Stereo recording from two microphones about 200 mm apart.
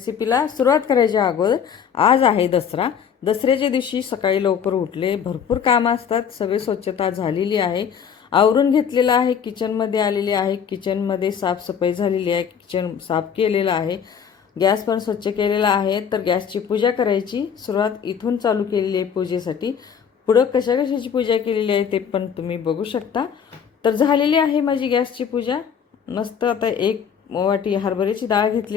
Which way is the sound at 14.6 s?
20° left (ahead or behind).